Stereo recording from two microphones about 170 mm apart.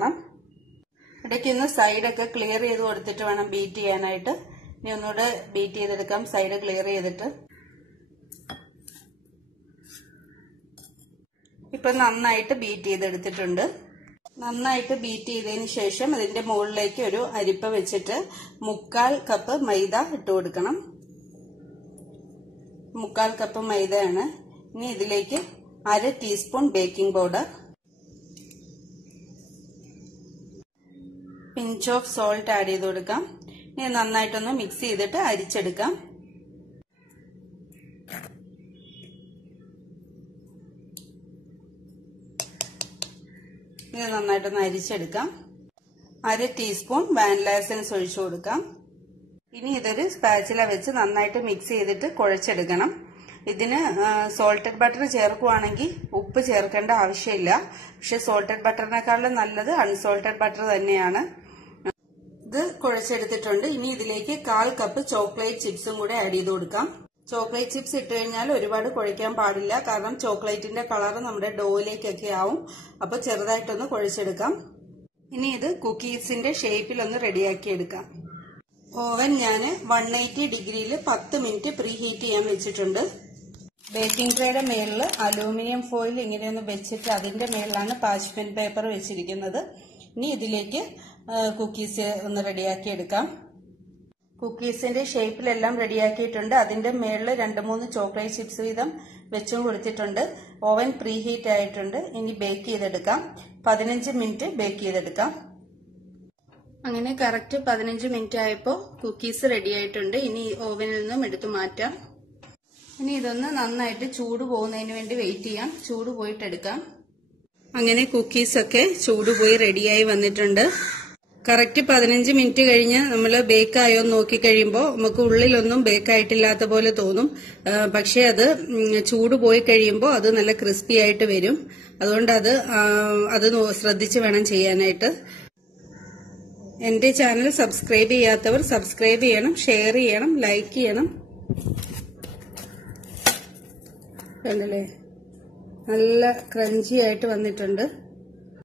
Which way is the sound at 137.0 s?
Centre (ahead or behind).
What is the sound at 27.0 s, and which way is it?
A woman's voice, 15° left (ahead or behind).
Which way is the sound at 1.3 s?
25° right (ahead or behind).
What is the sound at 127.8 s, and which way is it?
Speech, 10° right (ahead or behind).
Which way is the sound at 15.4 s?
Centre (ahead or behind).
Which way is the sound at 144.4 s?
20° right (ahead or behind).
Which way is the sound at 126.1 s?
10° right (ahead or behind).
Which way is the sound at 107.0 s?
Centre (ahead or behind).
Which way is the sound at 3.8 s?
25° right (ahead or behind).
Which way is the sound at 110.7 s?
5° right (ahead or behind).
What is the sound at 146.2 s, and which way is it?
Speech, 15° right (ahead or behind).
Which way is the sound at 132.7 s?
10° right (ahead or behind).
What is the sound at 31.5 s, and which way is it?
A woman's voice, 5° right (ahead or behind).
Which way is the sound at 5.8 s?
25° right (ahead or behind).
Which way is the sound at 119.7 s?
15° right (ahead or behind).